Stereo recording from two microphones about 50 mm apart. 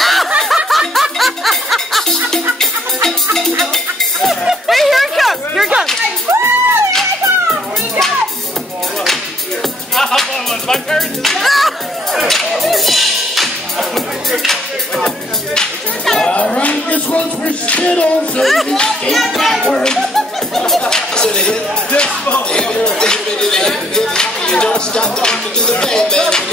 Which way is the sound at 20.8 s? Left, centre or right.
Centre.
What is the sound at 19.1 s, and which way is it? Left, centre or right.
Speech, centre.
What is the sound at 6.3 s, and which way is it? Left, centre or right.
Crowd, right.